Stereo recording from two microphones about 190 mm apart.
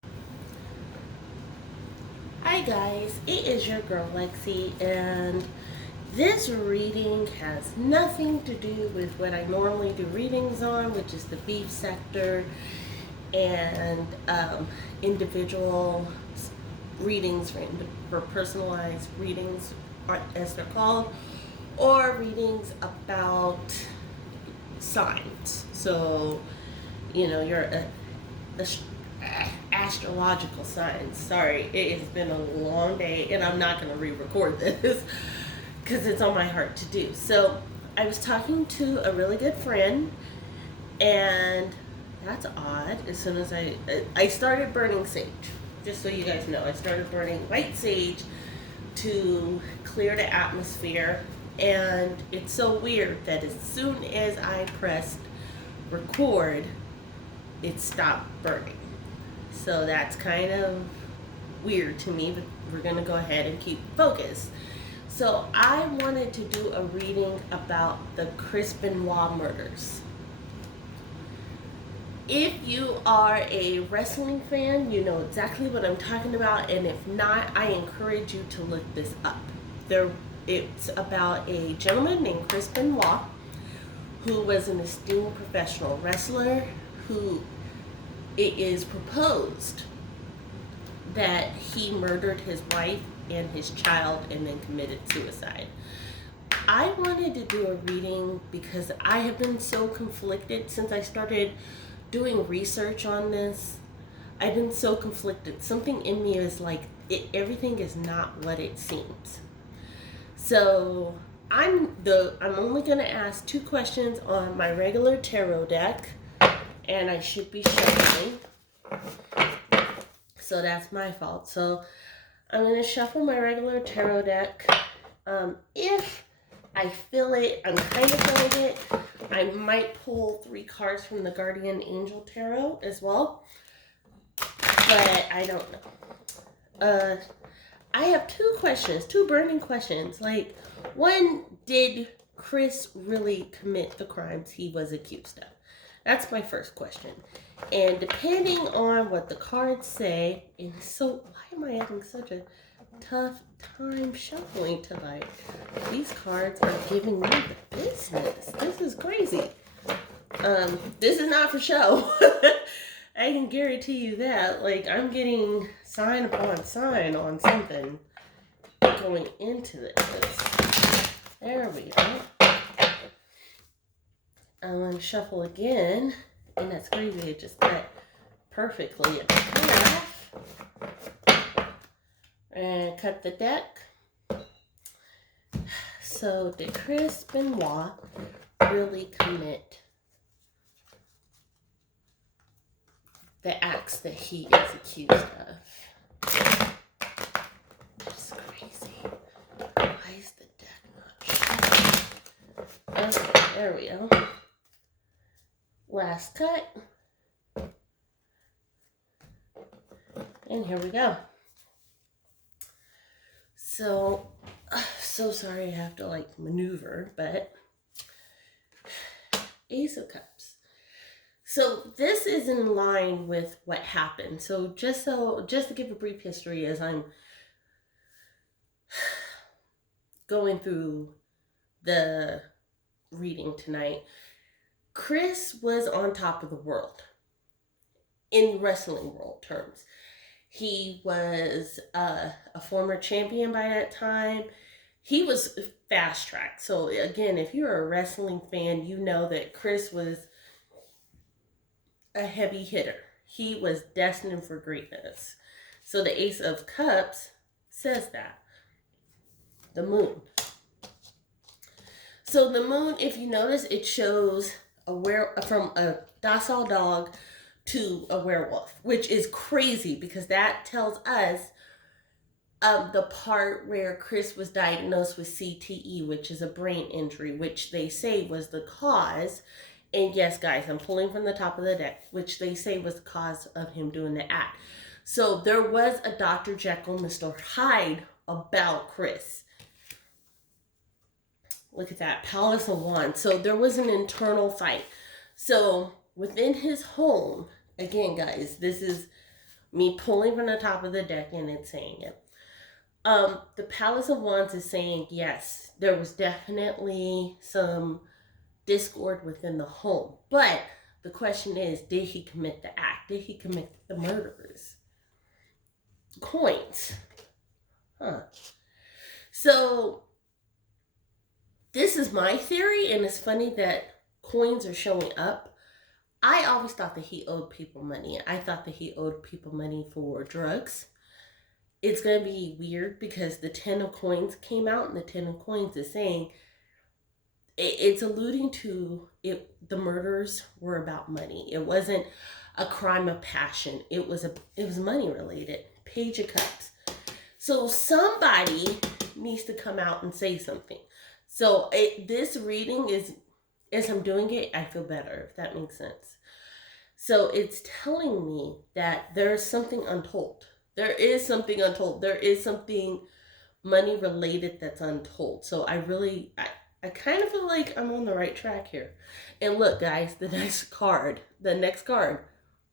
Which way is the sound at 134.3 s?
10° left (ahead or behind).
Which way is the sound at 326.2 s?
60° left (ahead or behind).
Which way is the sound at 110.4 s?
60° left (ahead or behind).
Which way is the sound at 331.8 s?
60° left (ahead or behind).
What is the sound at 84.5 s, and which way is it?
Speech, 60° left (ahead or behind).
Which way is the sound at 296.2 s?
60° left (ahead or behind).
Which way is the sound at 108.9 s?
50° left (ahead or behind).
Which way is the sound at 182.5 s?
50° left (ahead or behind).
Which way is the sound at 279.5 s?
65° left (ahead or behind).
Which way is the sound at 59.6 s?
60° left (ahead or behind).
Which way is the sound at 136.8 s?
55° left (ahead or behind).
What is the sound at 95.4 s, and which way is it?
A woman's voice, 60° left (ahead or behind).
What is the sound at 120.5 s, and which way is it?
Speech, 55° left (ahead or behind).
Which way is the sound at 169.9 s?
10° left (ahead or behind).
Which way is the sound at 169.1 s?
50° left (ahead or behind).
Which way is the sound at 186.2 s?
50° left (ahead or behind).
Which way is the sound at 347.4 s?
60° left (ahead or behind).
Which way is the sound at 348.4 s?
20° left (ahead or behind).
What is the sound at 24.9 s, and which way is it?
A woman's voice, 60° left (ahead or behind).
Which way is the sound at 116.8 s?
50° left (ahead or behind).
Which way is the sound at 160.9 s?
50° left (ahead or behind).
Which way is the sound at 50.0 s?
60° left (ahead or behind).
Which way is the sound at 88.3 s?
60° left (ahead or behind).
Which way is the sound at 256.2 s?
60° left (ahead or behind).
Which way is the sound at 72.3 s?
60° left (ahead or behind).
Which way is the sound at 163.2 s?
55° left (ahead or behind).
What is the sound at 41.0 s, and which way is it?
A woman's voice, 60° left (ahead or behind).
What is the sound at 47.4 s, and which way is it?
Speech, 60° left (ahead or behind).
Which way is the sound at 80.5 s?
60° left (ahead or behind).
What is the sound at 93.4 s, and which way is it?
A woman's voice, 60° left (ahead or behind).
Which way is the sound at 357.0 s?
60° left (ahead or behind).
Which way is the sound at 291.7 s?
60° left (ahead or behind).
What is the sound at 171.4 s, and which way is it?
Chopping, 50° left (ahead or behind).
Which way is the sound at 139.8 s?
50° left (ahead or behind).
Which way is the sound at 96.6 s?
60° left (ahead or behind).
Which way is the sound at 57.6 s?
60° left (ahead or behind).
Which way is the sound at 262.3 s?
60° left (ahead or behind).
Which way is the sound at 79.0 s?
60° left (ahead or behind).